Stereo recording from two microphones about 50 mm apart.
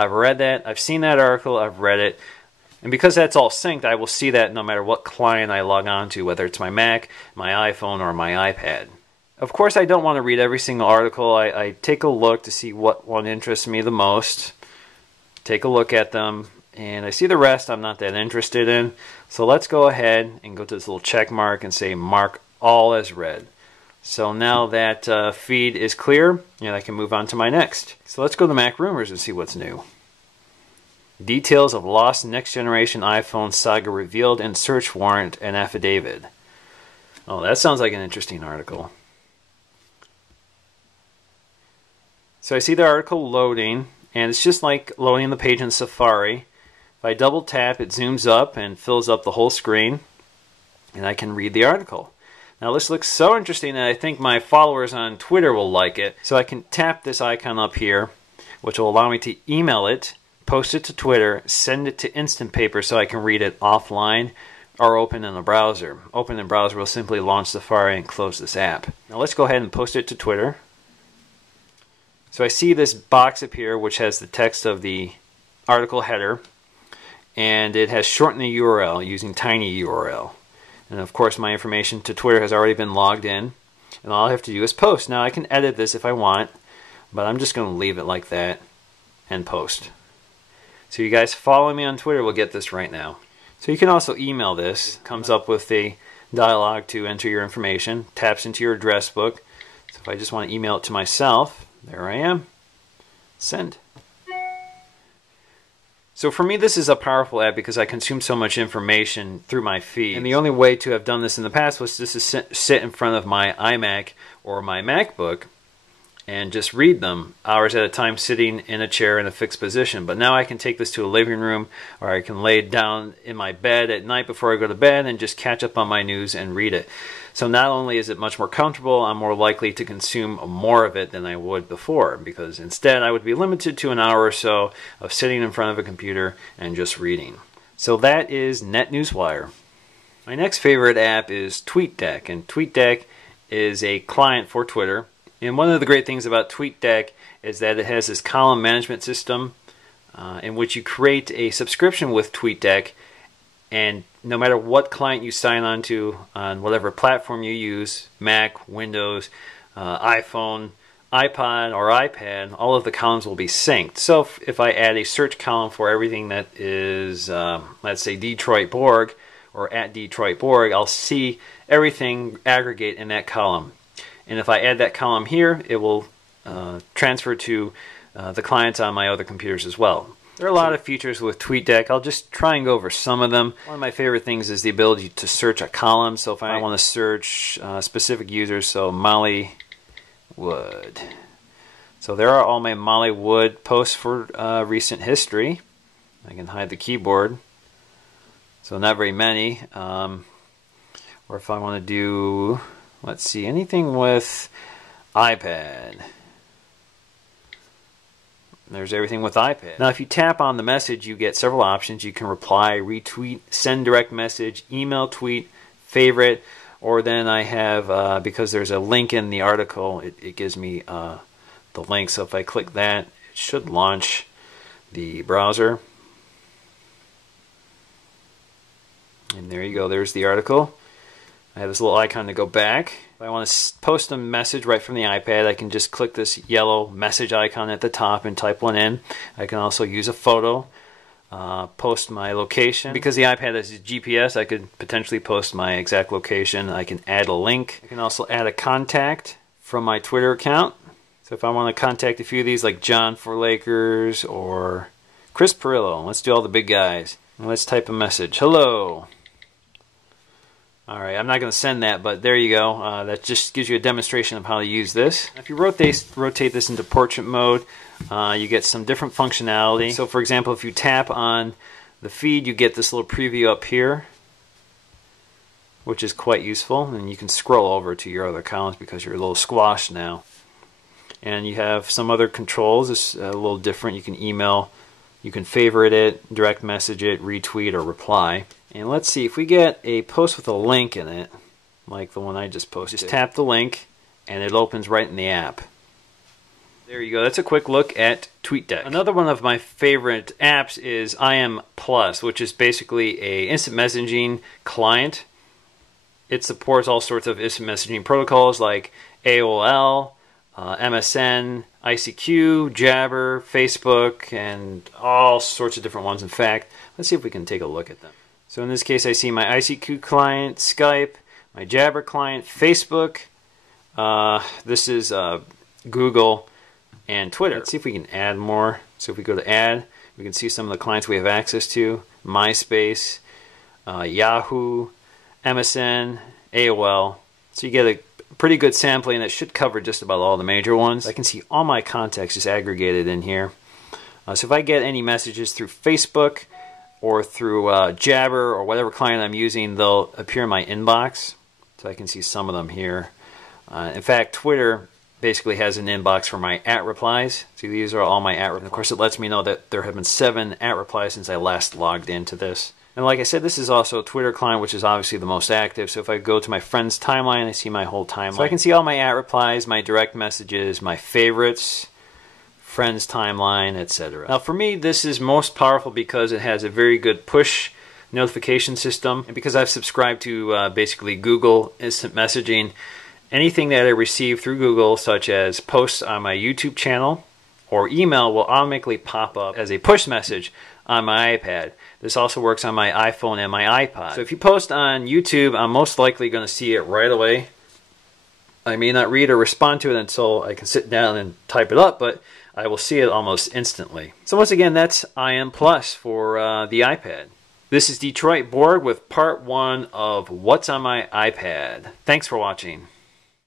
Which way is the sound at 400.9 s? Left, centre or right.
Centre.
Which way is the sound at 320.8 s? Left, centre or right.
Left.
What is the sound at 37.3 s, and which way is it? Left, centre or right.
Speech, centre.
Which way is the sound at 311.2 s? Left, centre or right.
Centre.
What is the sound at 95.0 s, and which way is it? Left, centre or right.
Speech, left.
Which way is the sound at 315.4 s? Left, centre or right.
Left.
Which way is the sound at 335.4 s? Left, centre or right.
Left.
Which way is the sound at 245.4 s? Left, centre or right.
Left.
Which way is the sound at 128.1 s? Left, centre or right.
Centre.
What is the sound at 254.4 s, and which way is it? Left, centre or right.
Speech, left.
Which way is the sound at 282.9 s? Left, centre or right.
Left.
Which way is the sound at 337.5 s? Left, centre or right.
Left.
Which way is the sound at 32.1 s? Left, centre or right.
Left.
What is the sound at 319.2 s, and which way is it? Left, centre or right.
Speech, left.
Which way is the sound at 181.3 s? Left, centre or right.
Left.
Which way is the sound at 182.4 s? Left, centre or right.
Left.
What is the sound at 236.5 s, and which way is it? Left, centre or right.
Speech, left.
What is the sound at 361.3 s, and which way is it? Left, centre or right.
Speech, left.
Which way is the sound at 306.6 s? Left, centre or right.
Centre.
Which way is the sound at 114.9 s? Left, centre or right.
Centre.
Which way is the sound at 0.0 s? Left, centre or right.
Centre.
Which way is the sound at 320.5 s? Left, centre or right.
Left.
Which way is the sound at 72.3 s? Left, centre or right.
Left.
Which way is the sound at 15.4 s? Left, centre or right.
Left.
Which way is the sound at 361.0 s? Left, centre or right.
Left.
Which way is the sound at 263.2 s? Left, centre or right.
Left.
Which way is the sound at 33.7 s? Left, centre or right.
Left.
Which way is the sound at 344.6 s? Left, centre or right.
Left.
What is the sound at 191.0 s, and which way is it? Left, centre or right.
Speech, left.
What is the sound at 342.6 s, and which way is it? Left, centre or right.
Speech, left.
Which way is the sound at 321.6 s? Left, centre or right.
Left.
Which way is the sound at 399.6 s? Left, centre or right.
Left.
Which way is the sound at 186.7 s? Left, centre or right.
Left.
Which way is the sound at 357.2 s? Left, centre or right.
Left.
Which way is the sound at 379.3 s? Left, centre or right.
Left.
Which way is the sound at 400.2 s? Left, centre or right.
Left.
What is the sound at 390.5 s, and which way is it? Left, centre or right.
Speech, centre.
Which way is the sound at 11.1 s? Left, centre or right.
Left.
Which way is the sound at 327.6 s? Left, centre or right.
Left.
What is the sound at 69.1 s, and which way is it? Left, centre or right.
Speech, left.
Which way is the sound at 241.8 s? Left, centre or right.
Left.